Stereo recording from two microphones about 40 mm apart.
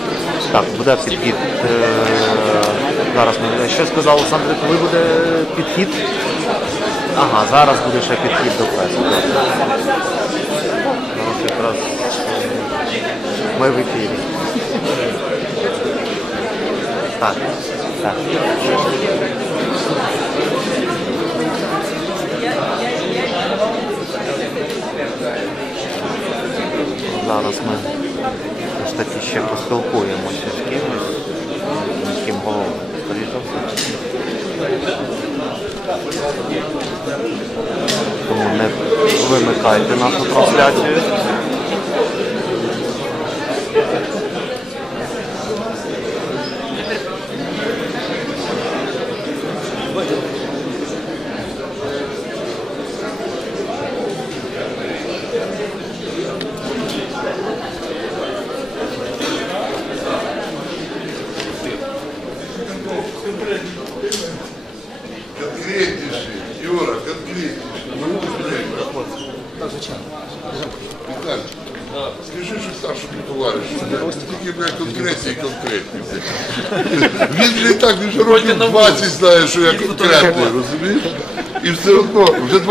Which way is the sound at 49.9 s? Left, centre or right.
Centre.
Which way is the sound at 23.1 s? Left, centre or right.
Centre.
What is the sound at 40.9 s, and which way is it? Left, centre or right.
Speech, centre.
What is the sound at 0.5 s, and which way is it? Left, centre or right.
Speech, left.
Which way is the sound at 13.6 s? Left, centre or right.
Centre.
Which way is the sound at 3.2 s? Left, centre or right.
Left.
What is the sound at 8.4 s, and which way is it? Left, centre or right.
Speech, centre.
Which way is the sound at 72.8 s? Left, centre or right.
Centre.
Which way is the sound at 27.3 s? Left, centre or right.
Centre.